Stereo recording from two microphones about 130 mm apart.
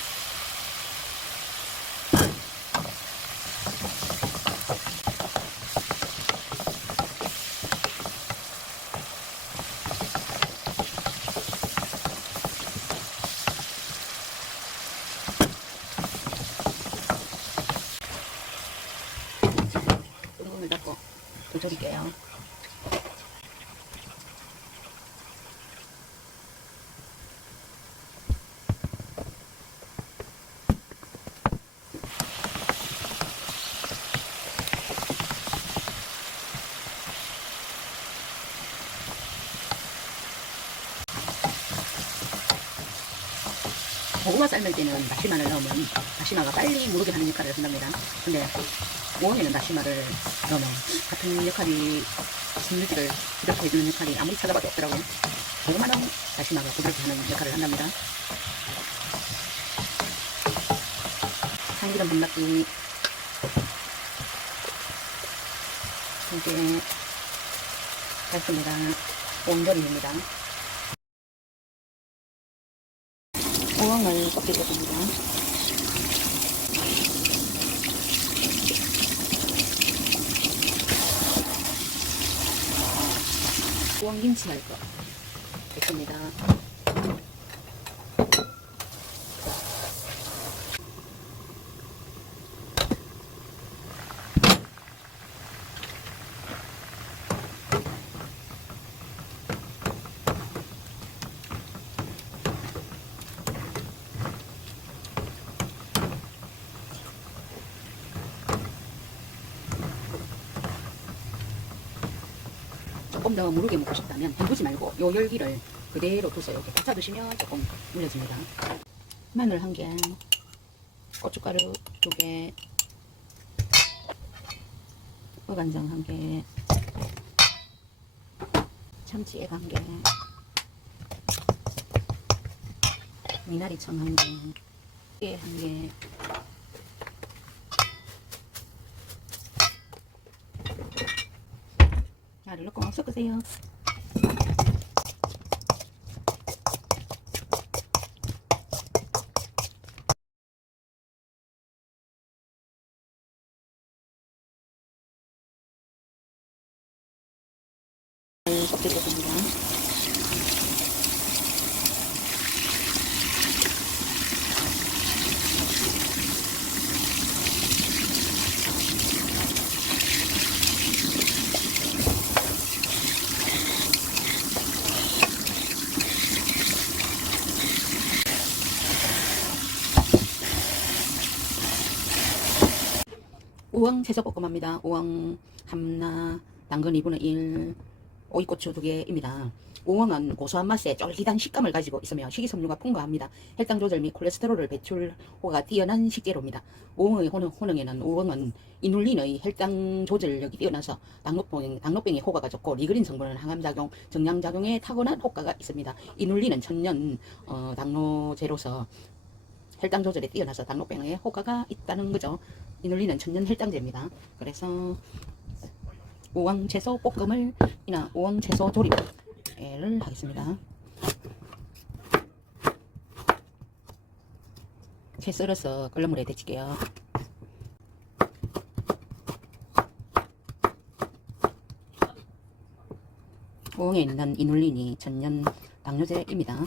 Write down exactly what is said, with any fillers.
오늘 닫고 또 졸일게요. 고구마 삶을 때는 다시마를 넣으면 다시마가 빨리 무르게 하는 역할을 한답니다. 근데 오온에는 다시마를 넣으면 같은 역할이 스무디를 부드럽게 해주는 역할이 아무리 찾아봐도 없더라고요. 고구마는 다시마가 부드럽게 하는 역할을 한답니다. 참기름 한 바퀴, 이제 됐습니다. 온절입니다. 우엉을 꺾이겠습니다. 우엉김치 할 거 됐습니다. 조금 더 무르게 먹고 싶다면 헹구지 말고 요 열기를 그대로 두세요. 이렇게 꽉 잡으시면 조금 물려집니다. 마늘 한 개, 고춧가루 두 개, 어간장 한 개, 참치액 한 개, 미나리청 한 개, 깨 한 개, 를 넣고 섞으세요. 섞겠습니다. 우엉 채소볶음합니다. 우엉, 함나, 당근 이분의 일, 오이고추 두 개입니다. 우엉은 고소한 맛에 쫄깃한 식감을 가지고 있으며 식이섬유가 풍부합니다. 혈당 조절 및 콜레스테롤을 배출호가 뛰어난 식재료입니다. 우엉의 효능에는 우엉은 이눌린의 혈당 조절력이 뛰어나서 당뇨병, 당뇨병에 효과가 좋고 리그린 성분은 항암작용, 정량작용에 탁월한 효과가 있습니다. 이눌린은 천연 어, 당뇨제로서 혈당 조절에 뛰어나서 당뇨병에 효과가 있다는 거죠. 이눌린은 천연 혈당제입니다. 그래서 우엉 채소 볶음을 이나 우엉 채소 조림을 하겠습니다. 채 썰어서 끓는 물에 데칠게요. 우엉에 있는 이눌린이 천연 당뇨제입니다.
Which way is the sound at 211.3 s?
40° left (ahead or behind).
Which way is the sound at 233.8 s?
40° left (ahead or behind).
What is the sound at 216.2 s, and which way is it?
Speech, 45° left (ahead or behind).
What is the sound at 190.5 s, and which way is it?
Speech, 45° left (ahead or behind).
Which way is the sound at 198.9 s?
40° left (ahead or behind).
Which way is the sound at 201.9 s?
35° left (ahead or behind).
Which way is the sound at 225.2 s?
45° left (ahead or behind).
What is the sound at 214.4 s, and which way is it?
Speech, 60° left (ahead or behind).